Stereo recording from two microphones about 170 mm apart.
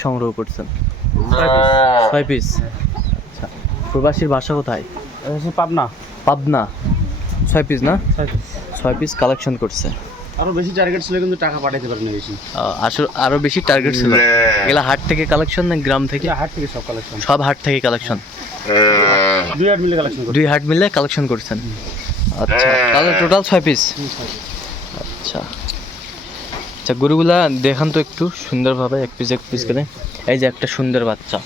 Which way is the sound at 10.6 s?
70° right (ahead or behind).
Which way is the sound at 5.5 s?
20° left (ahead or behind).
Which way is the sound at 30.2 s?
10° right (ahead or behind).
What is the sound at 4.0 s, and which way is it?
Speech, 15° left (ahead or behind).